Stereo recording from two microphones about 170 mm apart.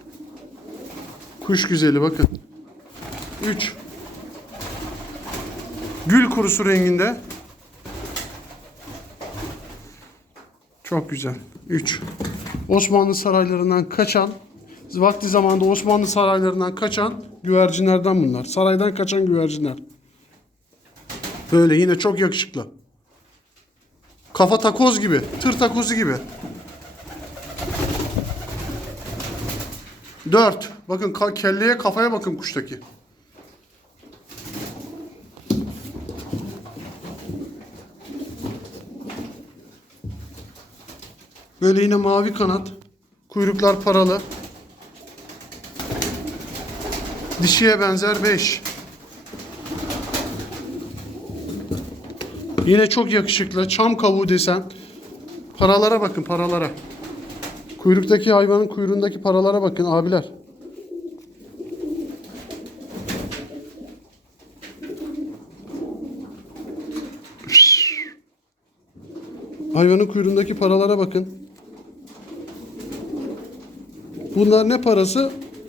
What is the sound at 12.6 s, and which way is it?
Speech, 55° left (ahead or behind).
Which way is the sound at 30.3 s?
25° left (ahead or behind).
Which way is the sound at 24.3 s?
25° left (ahead or behind).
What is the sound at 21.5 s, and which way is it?
Speech, 25° left (ahead or behind).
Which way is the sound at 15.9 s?
40° left (ahead or behind).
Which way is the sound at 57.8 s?
25° left (ahead or behind).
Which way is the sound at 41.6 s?
40° left (ahead or behind).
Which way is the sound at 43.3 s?
20° left (ahead or behind).